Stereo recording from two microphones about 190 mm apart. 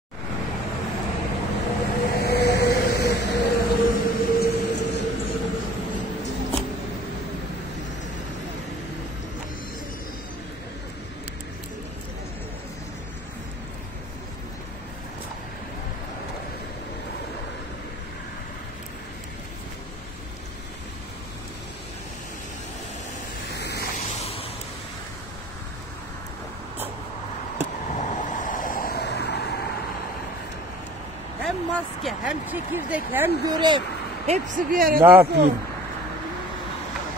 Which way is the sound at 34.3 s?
50° right (ahead or behind).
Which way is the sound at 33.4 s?
25° right (ahead or behind).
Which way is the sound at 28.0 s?
45° left (ahead or behind).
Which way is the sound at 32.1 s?
5° right (ahead or behind).